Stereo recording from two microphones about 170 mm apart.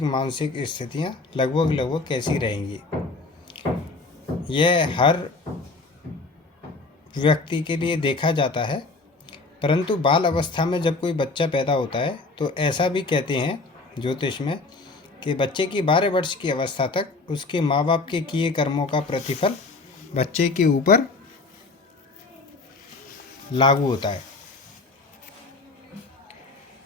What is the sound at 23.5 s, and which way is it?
Speech, 25° left (ahead or behind).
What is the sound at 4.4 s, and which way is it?
Speech, 30° left (ahead or behind).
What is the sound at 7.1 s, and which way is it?
Speech, 30° left (ahead or behind).